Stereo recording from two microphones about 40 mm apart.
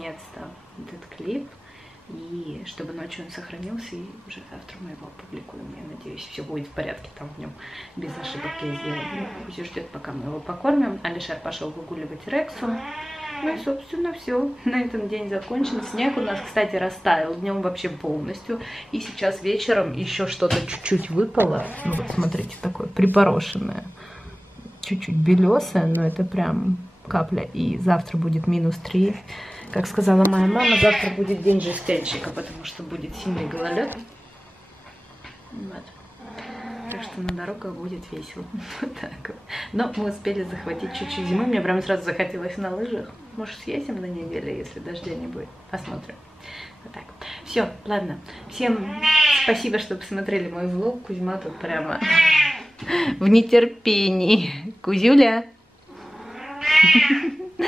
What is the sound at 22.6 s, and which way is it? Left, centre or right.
Speech, centre.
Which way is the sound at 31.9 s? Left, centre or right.
Right.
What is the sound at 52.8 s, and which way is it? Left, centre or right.
Speech, centre.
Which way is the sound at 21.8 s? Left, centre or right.
Centre.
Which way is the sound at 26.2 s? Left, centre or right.
Centre.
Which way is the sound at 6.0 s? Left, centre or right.
Centre.